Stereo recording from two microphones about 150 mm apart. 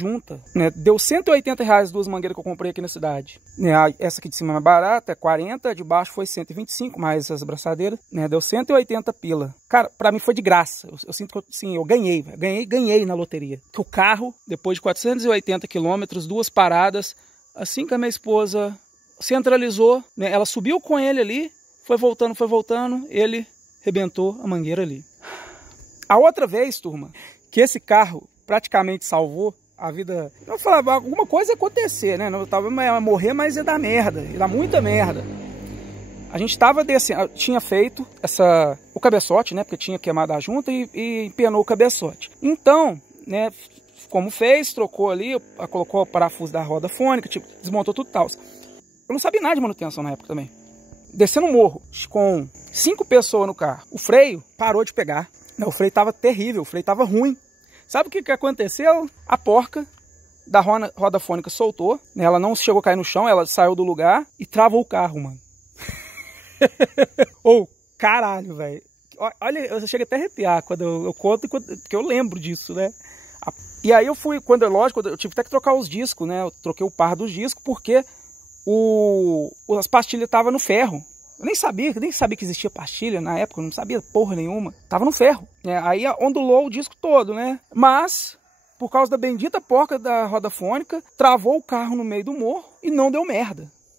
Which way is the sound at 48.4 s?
30° right (ahead or behind).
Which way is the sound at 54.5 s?
25° right (ahead or behind).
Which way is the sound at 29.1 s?
30° right (ahead or behind).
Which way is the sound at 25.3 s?
10° right (ahead or behind).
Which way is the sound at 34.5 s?
30° right (ahead or behind).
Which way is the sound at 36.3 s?
15° right (ahead or behind).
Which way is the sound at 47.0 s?
15° right (ahead or behind).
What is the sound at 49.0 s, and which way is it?
Speech, 15° right (ahead or behind).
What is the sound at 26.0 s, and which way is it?
Speech, 15° right (ahead or behind).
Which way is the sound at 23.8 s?
Centre (ahead or behind).